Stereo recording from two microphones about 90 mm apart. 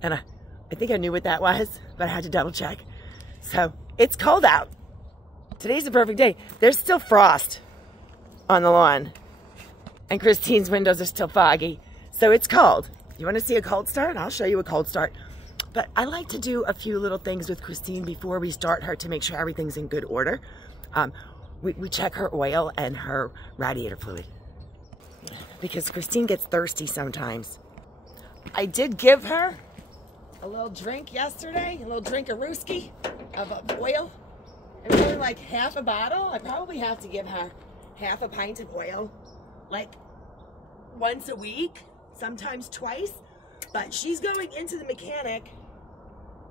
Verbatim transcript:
And I, I think I knew what that was, but I had to double check. So it's cold out. Today's the perfect day. There's still frost on the lawn. And Christine's windows are still foggy. So it's cold. You want to see a cold start? I'll show you a cold start. But I like to do a few little things with Christine before we start her to make sure everything's in good order. Um, we, we check her oil and her radiator fluid. Because Christine gets thirsty sometimes. I did give her a little drink yesterday, a little drink of Ruski of oil. It was only like half a bottle. I probably have to give her half a pint of oil, like once a week, sometimes twice. But she's going into the mechanic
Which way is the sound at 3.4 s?
45° left (ahead or behind).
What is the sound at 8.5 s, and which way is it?
Speech, 45° left (ahead or behind).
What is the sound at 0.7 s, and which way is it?
Speech, 50° left (ahead or behind).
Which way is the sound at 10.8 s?
50° left (ahead or behind).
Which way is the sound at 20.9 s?
50° left (ahead or behind).